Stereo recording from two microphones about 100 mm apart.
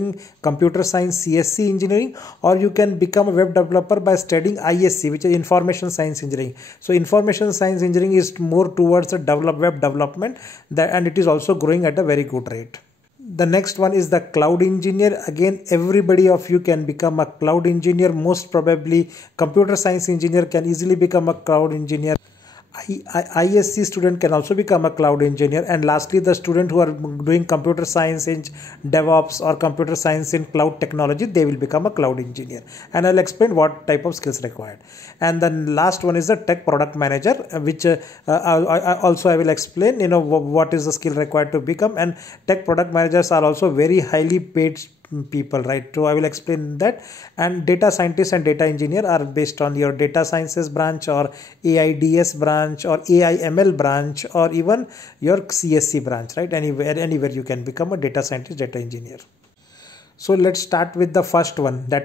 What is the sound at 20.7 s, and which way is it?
Speech, 35° left (ahead or behind).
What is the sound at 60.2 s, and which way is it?
Speech, 35° left (ahead or behind).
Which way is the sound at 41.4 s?
35° left (ahead or behind).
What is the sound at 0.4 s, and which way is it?
Speech, 35° left (ahead or behind).